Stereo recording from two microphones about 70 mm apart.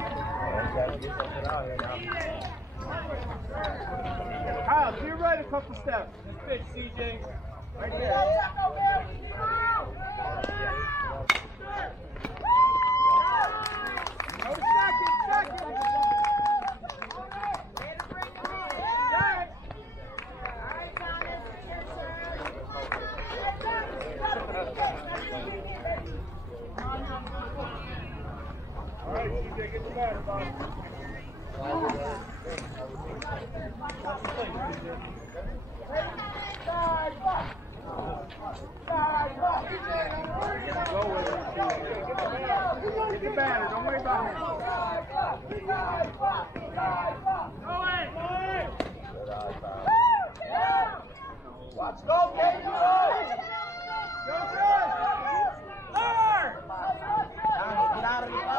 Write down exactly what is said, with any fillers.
Kyle, to your right a couple steps. Just pitch, C J. Right there. No second, second. All right, C J, get the batter, Bob. Get the batter, don't worry about him. Let's go, Kate! Go, go!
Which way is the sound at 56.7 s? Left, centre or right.
Left.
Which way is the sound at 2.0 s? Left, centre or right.
Right.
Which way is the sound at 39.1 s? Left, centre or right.
Left.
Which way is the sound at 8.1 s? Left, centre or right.
Left.